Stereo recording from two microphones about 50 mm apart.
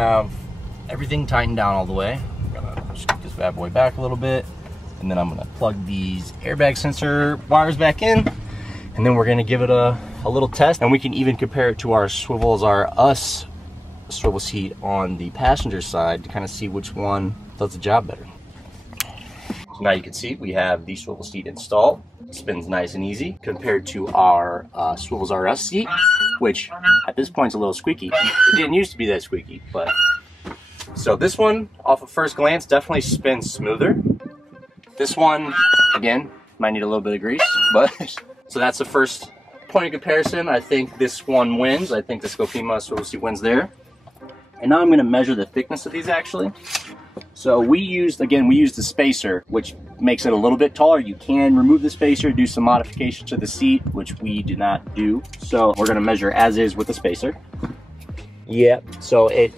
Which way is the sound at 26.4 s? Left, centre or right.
Left.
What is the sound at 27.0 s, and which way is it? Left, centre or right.
Speech, centre.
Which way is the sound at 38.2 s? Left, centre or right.
Centre.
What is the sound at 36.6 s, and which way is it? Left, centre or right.
Speech, left.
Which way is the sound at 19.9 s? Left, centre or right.
Centre.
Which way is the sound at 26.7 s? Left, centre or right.
Centre.